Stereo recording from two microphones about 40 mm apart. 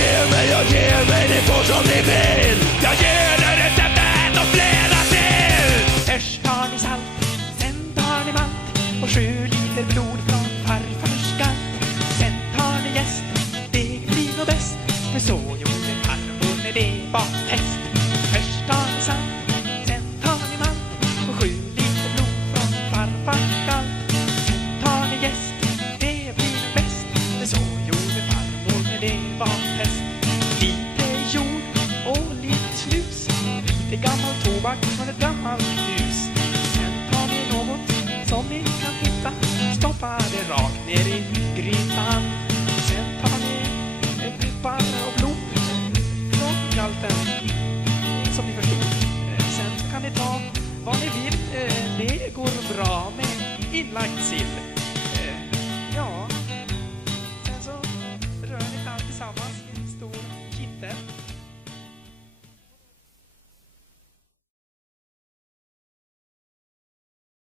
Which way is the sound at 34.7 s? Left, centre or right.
Left.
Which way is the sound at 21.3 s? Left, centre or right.
Left.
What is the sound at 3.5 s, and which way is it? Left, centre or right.
Music, left.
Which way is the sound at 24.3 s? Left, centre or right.
Left.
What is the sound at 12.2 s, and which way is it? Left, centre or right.
Music, left.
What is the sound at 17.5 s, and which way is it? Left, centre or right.
Music, left.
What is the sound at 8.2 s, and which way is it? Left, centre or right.
Music, left.